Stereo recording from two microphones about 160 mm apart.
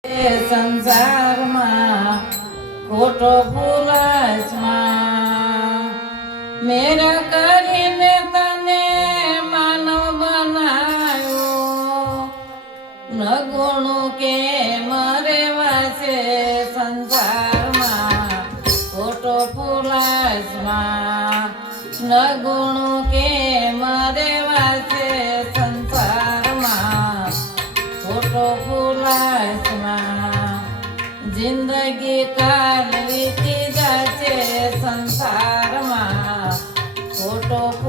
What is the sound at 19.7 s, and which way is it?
Music, 30° right (ahead or behind).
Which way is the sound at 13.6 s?
35° right (ahead or behind).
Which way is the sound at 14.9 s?
35° right (ahead or behind).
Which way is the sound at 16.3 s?
35° right (ahead or behind).